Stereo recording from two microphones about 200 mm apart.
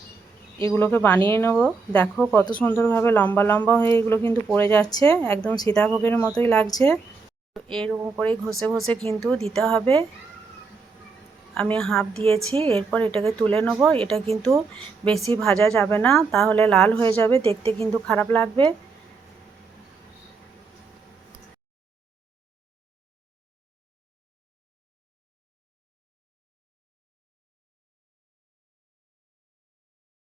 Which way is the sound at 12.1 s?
30° right (ahead or behind).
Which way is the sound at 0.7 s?
10° left (ahead or behind).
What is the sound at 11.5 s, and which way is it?
Speech, 5° left (ahead or behind).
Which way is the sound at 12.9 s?
5° left (ahead or behind).